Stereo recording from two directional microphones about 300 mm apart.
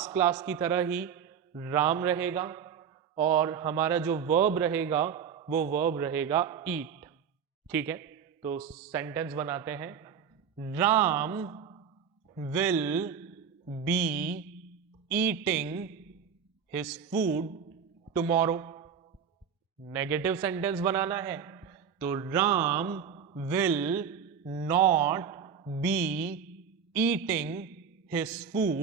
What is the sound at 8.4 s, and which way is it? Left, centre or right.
A man's voice, centre.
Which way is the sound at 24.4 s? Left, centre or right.
Centre.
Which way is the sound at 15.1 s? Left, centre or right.
Centre.